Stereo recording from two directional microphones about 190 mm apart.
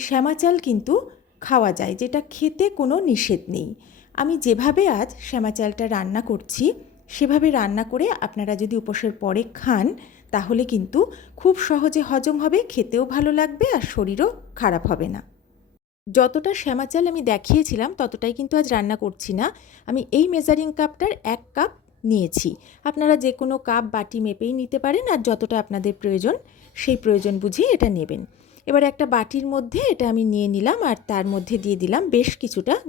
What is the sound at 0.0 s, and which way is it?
A woman's voice, 45° left (ahead or behind).